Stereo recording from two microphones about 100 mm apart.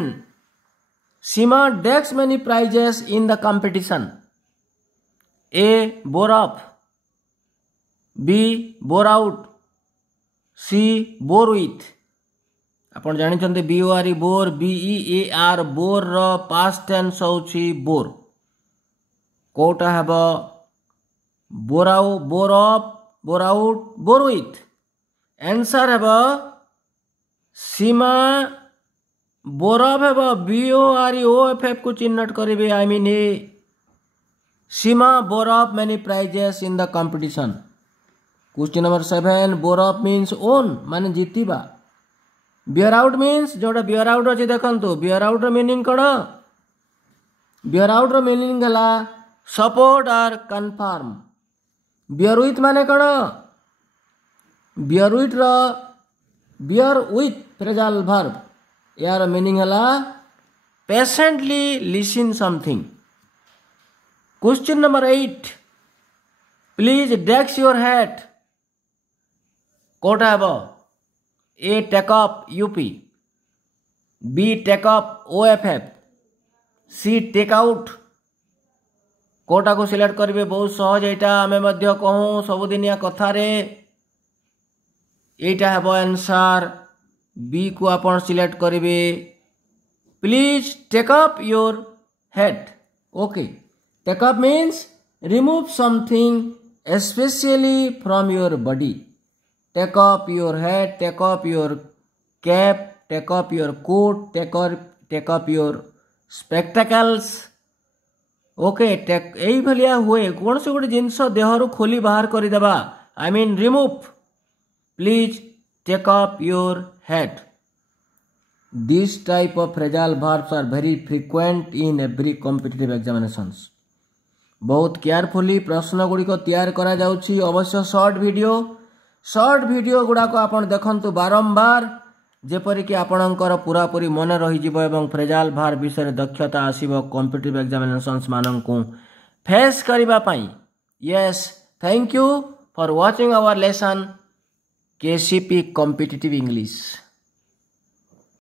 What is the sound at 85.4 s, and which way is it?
Speech, 15° left (ahead or behind).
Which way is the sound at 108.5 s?
25° left (ahead or behind).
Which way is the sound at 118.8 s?
40° left (ahead or behind).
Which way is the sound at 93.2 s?
40° left (ahead or behind).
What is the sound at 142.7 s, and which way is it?
Speech, 15° left (ahead or behind).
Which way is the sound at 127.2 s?
45° left (ahead or behind).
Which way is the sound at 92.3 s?
25° left (ahead or behind).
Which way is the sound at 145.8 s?
35° left (ahead or behind).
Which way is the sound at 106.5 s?
20° left (ahead or behind).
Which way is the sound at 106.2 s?
40° left (ahead or behind).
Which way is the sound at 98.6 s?
45° left (ahead or behind).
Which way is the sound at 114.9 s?
20° left (ahead or behind).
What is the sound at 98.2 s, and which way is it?
Speech, 60° left (ahead or behind).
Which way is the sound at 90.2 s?
15° left (ahead or behind).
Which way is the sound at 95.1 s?
70° left (ahead or behind).